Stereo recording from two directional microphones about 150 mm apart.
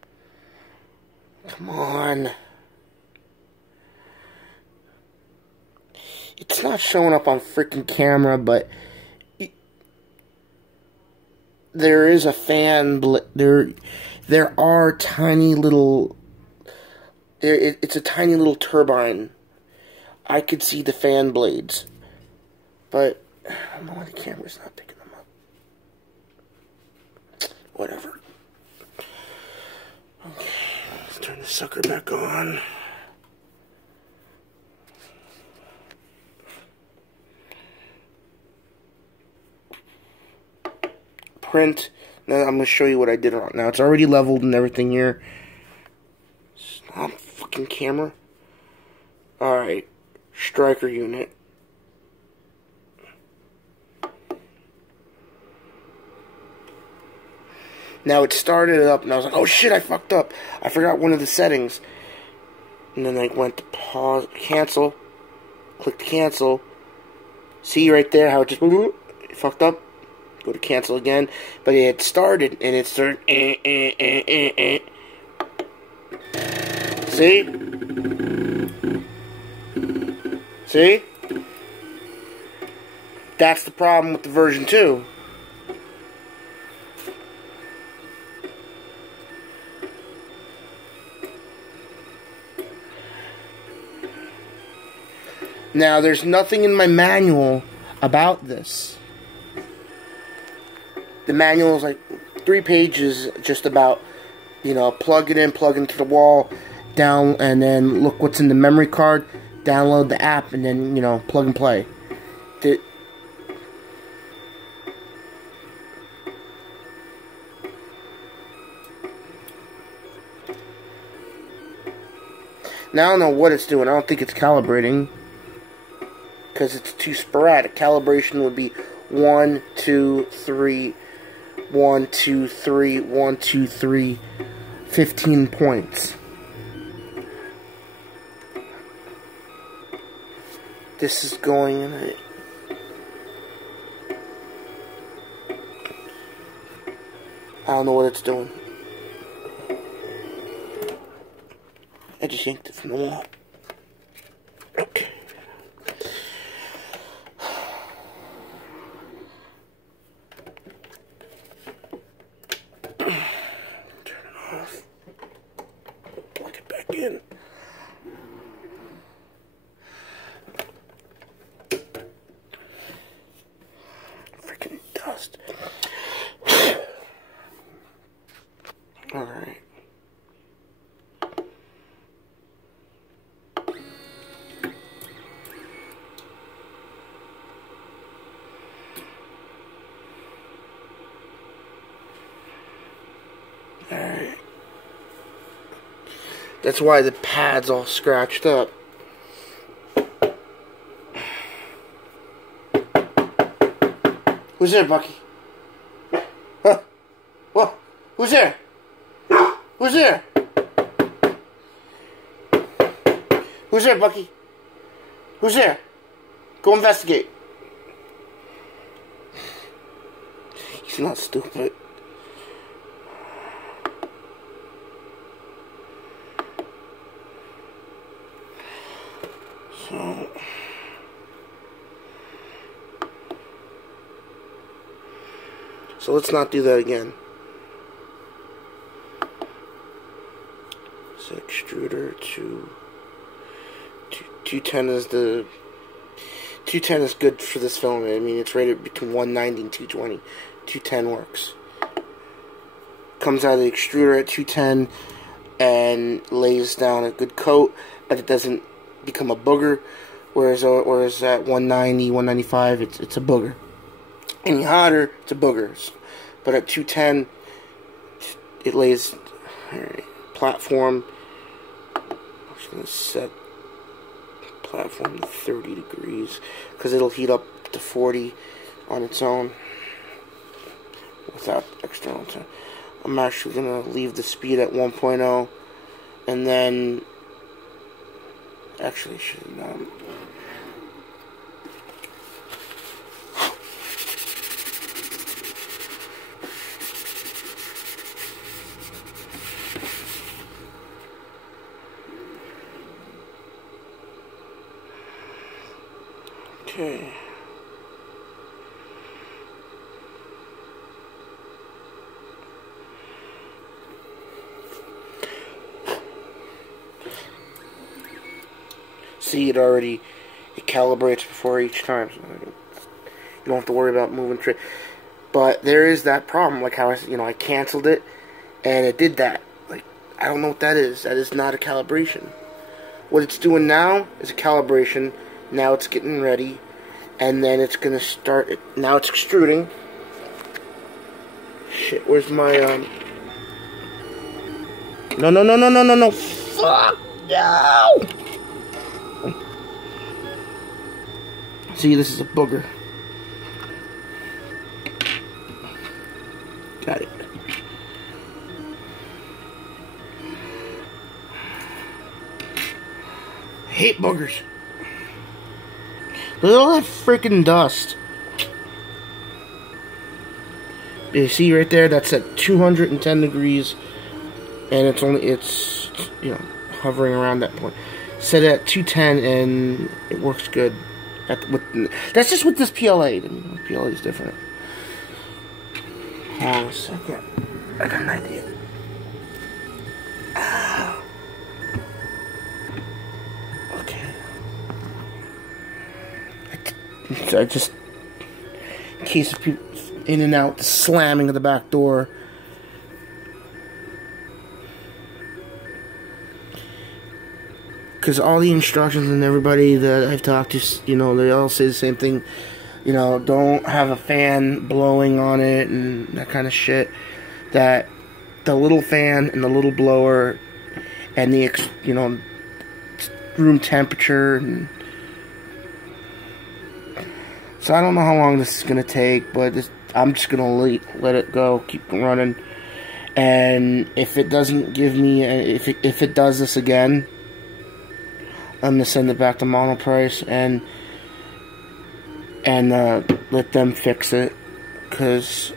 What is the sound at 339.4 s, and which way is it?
Speech, 20° right (ahead or behind).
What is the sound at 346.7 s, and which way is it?
Speech, 60° left (ahead or behind).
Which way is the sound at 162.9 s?
45° right (ahead or behind).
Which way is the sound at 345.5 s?
Centre (ahead or behind).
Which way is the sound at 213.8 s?
45° left (ahead or behind).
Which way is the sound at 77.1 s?
15° left (ahead or behind).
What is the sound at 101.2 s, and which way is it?
Speech, 20° right (ahead or behind).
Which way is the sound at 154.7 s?
50° right (ahead or behind).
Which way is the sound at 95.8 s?
30° left (ahead or behind).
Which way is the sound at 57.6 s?
25° left (ahead or behind).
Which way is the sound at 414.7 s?
30° left (ahead or behind).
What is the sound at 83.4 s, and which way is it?
Speech, 15° left (ahead or behind).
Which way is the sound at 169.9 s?
40° right (ahead or behind).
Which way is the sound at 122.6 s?
30° right (ahead or behind).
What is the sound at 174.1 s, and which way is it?
Whispering, 20° right (ahead or behind).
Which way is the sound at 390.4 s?
30° right (ahead or behind).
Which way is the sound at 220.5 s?
10° left (ahead or behind).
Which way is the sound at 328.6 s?
20° right (ahead or behind).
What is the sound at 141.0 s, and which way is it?
Speech, 20° right (ahead or behind).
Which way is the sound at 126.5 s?
25° right (ahead or behind).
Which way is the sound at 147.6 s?
30° right (ahead or behind).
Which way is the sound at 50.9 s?
10° left (ahead or behind).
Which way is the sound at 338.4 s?
40° right (ahead or behind).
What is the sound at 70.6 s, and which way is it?
Speech, 15° left (ahead or behind).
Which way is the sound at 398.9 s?
15° right (ahead or behind).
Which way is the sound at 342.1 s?
75° left (ahead or behind).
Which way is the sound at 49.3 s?
5° left (ahead or behind).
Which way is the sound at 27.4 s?
35° right (ahead or behind).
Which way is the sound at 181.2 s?
Centre (ahead or behind).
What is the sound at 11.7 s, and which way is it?
Speech, 30° right (ahead or behind).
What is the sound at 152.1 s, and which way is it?
Speech, 35° right (ahead or behind).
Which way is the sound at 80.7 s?
15° left (ahead or behind).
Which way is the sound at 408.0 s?
50° right (ahead or behind).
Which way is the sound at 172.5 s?
35° right (ahead or behind).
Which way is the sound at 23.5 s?
25° right (ahead or behind).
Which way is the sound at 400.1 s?
45° right (ahead or behind).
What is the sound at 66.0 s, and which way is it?
Speech, 15° left (ahead or behind).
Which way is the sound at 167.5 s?
25° right (ahead or behind).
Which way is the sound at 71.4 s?
90° left.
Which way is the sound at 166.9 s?
40° right (ahead or behind).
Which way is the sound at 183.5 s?
Centre (ahead or behind).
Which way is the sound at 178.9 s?
5° left (ahead or behind).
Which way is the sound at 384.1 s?
10° left (ahead or behind).